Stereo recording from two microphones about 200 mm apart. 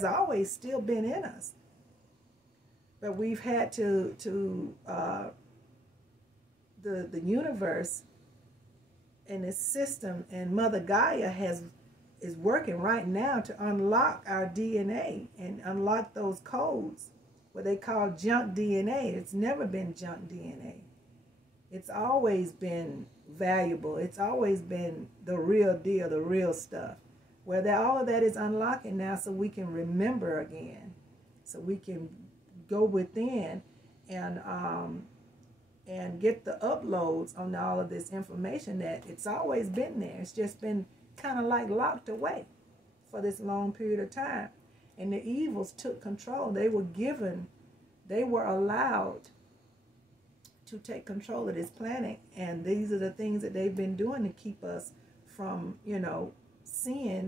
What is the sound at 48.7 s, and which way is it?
A woman's voice, centre (ahead or behind).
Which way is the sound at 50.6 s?
Centre (ahead or behind).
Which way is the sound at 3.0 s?
Centre (ahead or behind).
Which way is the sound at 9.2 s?
Centre (ahead or behind).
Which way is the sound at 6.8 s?
Centre (ahead or behind).